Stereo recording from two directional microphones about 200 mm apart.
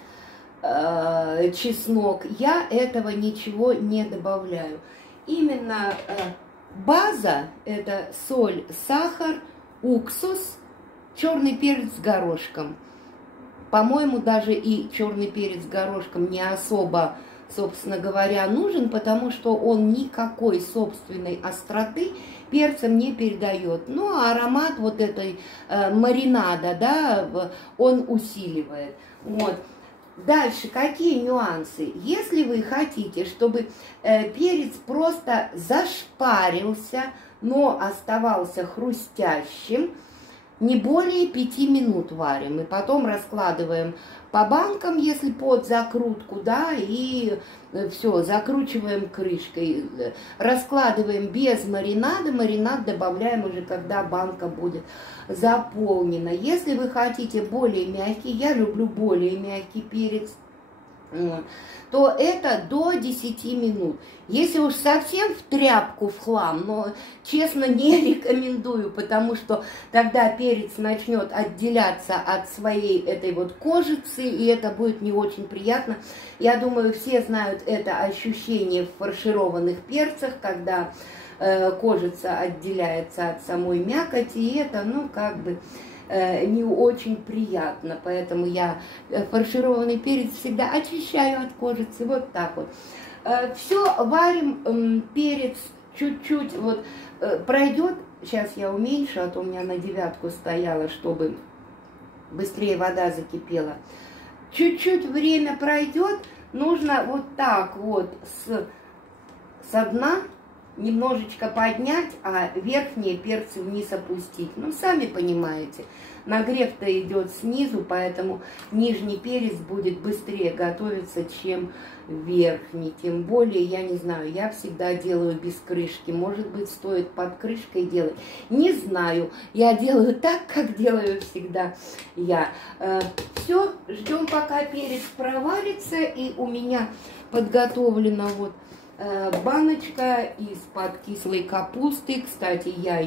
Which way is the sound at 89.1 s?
20° left (ahead or behind).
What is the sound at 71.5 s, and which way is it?
A woman's voice, 20° left (ahead or behind).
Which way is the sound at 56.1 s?
15° left (ahead or behind).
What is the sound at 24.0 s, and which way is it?
Speech, 25° left (ahead or behind).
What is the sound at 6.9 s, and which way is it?
A woman's voice, 25° left (ahead or behind).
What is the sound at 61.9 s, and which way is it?
A woman's voice, 20° left (ahead or behind).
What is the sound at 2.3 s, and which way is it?
A woman's voice, 20° left (ahead or behind).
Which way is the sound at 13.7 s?
25° left (ahead or behind).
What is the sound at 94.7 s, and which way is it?
A woman's voice, 25° left (ahead or behind).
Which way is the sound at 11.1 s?
25° left (ahead or behind).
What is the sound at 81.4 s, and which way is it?
A woman's voice, 15° left (ahead or behind).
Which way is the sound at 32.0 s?
20° left (ahead or behind).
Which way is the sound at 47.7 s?
20° left (ahead or behind).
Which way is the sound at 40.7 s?
20° left (ahead or behind).